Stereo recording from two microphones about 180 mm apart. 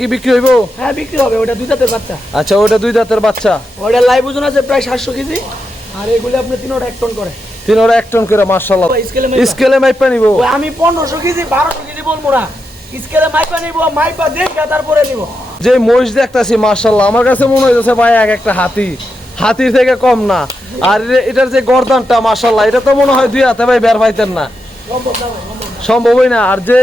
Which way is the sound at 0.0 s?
Centre (ahead or behind).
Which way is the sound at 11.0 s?
15° right (ahead or behind).